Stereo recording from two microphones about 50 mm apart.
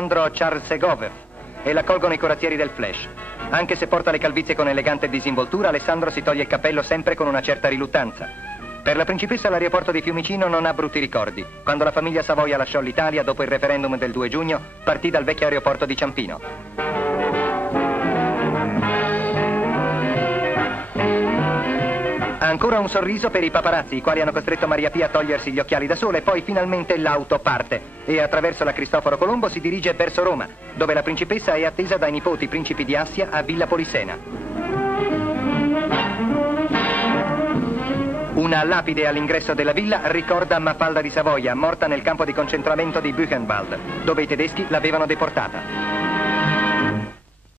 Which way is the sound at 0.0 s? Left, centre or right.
Left.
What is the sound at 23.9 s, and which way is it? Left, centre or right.
Speech, left.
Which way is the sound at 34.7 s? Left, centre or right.
Left.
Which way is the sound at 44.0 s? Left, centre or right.
Left.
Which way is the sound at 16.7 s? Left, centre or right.
Left.